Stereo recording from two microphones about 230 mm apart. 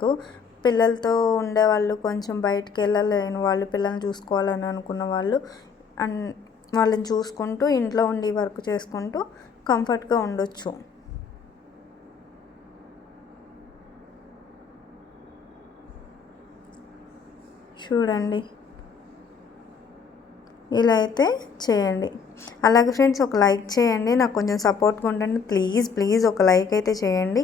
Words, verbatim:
పిల్లలతో ఉండేవాళ్ళు, కొంచెం బయటికి వెళ్ళలేని వాళ్ళు, పిల్లల్ని చూసుకోవాలని అనుకున్న వాళ్ళు అండ్ వాళ్ళని చూసుకుంటూ ఇంట్లో ఉండి వర్క్ చేసుకుంటూ కంఫర్ట్గా ఉండొచ్చు. చూడండి, ఇలా అయితే చేయండి. అలాగే ఫ్రెండ్స్, ఒక లైక్ చేయండి, నాకు కొంచెం సపోర్ట్గా ఉండండి. ప్లీజ్ ప్లీజ్ ఒక లైక్ అయితే చేయండి.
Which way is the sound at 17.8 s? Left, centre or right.
Centre.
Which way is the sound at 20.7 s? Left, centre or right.
Centre.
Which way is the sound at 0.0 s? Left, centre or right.
Centre.